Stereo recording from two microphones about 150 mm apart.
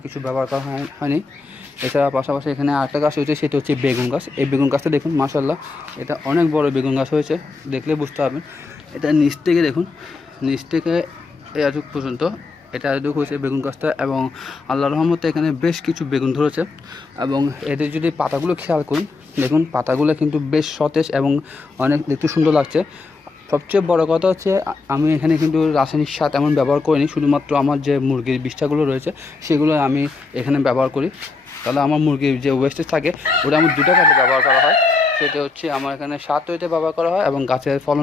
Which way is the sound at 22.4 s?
5° right (ahead or behind).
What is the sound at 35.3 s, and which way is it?
Speech, 5° right (ahead or behind).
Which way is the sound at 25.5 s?
Centre (ahead or behind).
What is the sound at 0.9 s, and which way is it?
Speech, 15° right (ahead or behind).